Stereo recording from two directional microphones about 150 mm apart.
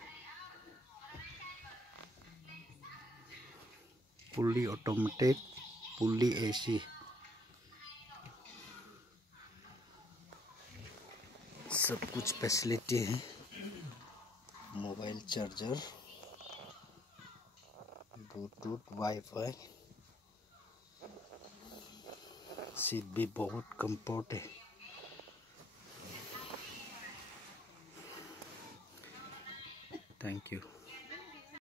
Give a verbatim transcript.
fully automatic, fully A C. सब कुछ facility है। Mobile charger, Bluetooth, wifi, seat भी बहुत कंफर्ट है। Thank you.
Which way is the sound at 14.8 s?
30° left (ahead or behind).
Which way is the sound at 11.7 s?
10° left (ahead or behind).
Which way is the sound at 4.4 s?
20° right (ahead or behind).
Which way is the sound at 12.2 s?
20° left (ahead or behind).